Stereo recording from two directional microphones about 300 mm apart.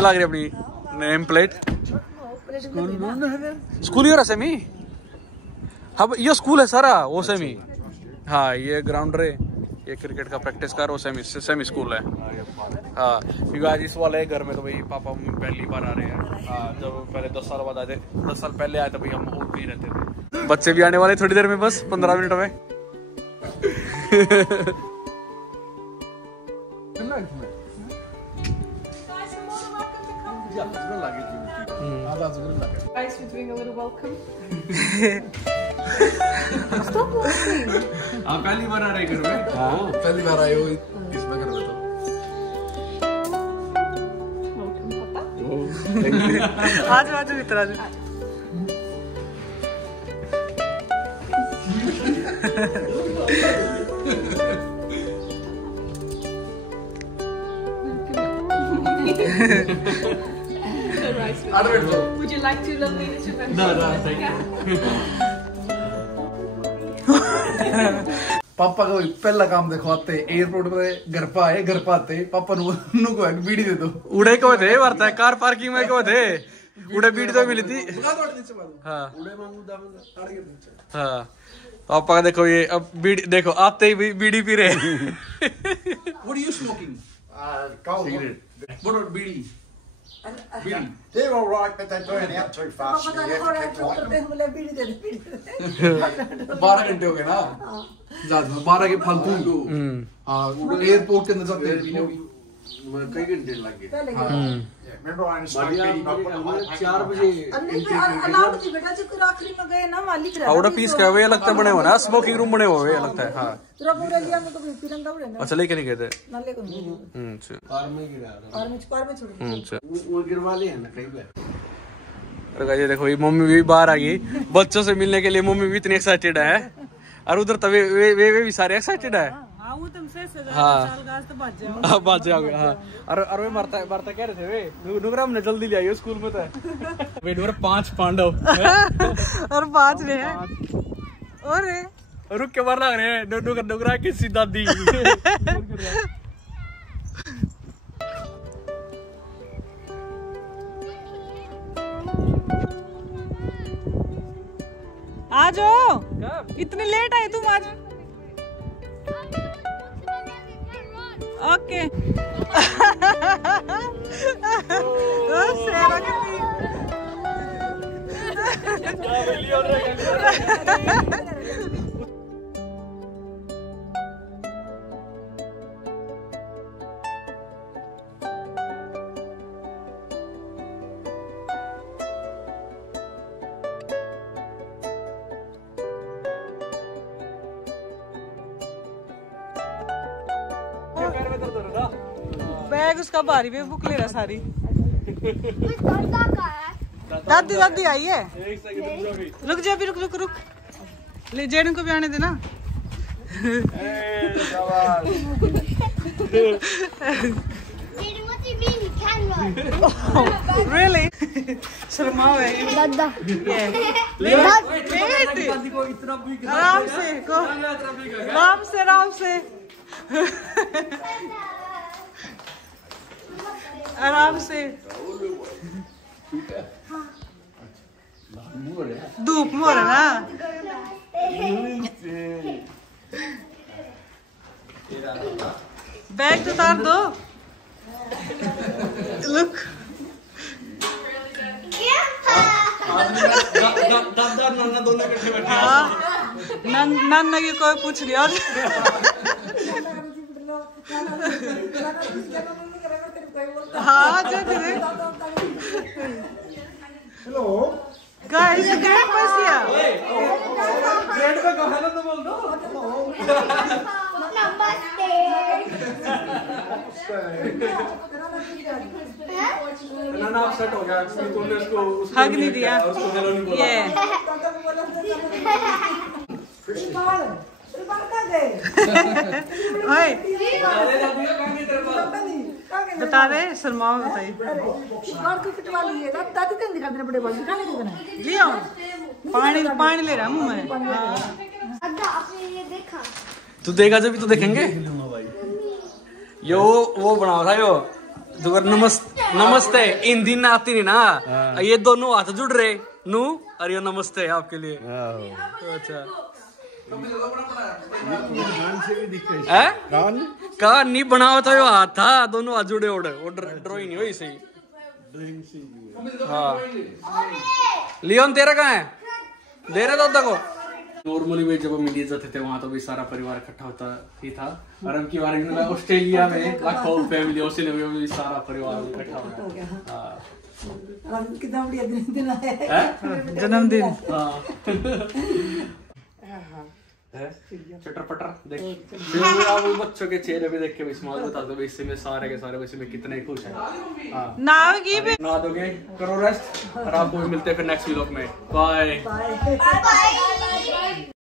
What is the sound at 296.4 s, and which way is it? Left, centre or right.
A man's voice, centre.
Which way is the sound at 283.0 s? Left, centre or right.
Centre.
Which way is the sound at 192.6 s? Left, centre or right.
Centre.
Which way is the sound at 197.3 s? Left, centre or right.
Centre.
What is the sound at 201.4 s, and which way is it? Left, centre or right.
Speech, centre.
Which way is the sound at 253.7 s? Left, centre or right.
Centre.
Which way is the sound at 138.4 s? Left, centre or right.
Centre.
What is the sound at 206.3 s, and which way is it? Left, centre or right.
Speech, centre.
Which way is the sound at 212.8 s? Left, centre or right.
Centre.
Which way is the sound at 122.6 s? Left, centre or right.
Centre.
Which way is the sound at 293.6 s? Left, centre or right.
Centre.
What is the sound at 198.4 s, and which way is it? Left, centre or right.
Speech, right.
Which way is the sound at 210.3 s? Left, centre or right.
Right.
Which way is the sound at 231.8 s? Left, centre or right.
Centre.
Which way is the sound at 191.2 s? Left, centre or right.
Right.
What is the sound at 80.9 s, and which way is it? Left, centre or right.
A man's voice, centre.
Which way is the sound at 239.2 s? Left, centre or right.
Centre.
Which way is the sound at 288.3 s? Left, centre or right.
Centre.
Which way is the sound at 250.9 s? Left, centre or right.
Centre.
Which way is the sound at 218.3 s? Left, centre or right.
Centre.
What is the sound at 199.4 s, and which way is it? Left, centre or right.
Speech, centre.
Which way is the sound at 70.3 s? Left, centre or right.
Centre.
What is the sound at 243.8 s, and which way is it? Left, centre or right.
Speech, left.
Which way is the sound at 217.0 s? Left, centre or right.
Centre.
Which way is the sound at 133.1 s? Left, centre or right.
Centre.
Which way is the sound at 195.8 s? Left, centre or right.
Centre.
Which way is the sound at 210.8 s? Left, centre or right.
Centre.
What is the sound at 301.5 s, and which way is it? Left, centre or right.
A man's voice, centre.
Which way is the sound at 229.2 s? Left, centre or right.
Centre.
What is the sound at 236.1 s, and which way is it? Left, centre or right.
Speech, centre.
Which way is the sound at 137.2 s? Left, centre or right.
Right.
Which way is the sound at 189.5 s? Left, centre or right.
Centre.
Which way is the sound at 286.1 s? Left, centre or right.
Centre.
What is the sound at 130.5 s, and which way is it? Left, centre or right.
A man's voice, centre.